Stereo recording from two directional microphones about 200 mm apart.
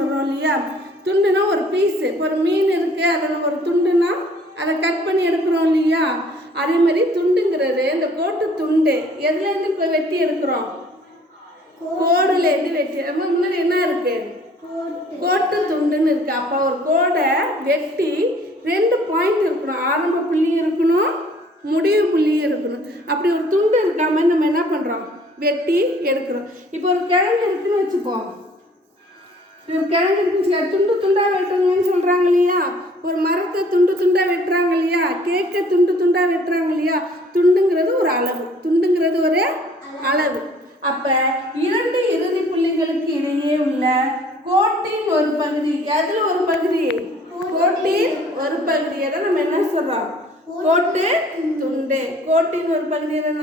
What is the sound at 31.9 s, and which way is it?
A woman's voice, 40° right (ahead or behind).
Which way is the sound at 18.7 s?
50° right (ahead or behind).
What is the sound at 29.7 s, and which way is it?
A woman's voice, 30° right (ahead or behind).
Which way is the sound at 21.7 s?
50° right (ahead or behind).